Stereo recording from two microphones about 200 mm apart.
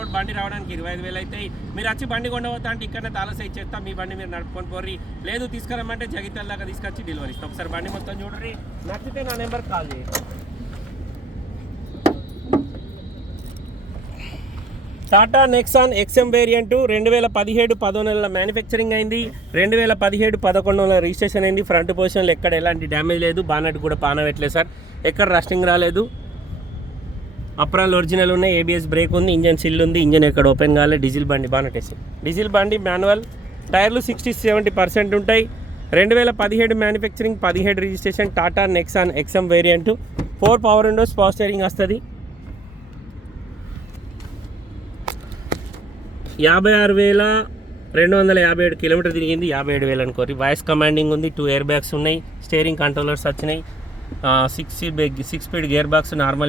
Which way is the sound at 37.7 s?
10° right (ahead or behind).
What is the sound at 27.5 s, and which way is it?
Speech, 15° right (ahead or behind).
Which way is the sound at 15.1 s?
45° right (ahead or behind).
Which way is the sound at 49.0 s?
Centre (ahead or behind).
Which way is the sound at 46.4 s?
Centre (ahead or behind).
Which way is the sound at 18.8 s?
15° right (ahead or behind).